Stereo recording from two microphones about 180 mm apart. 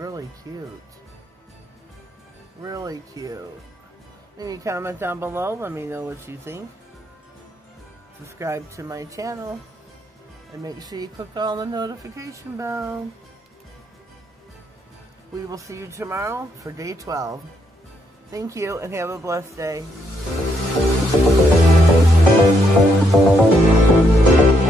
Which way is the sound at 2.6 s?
20° right (ahead or behind).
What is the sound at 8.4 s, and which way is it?
Speech, 15° right (ahead or behind).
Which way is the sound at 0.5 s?
20° right (ahead or behind).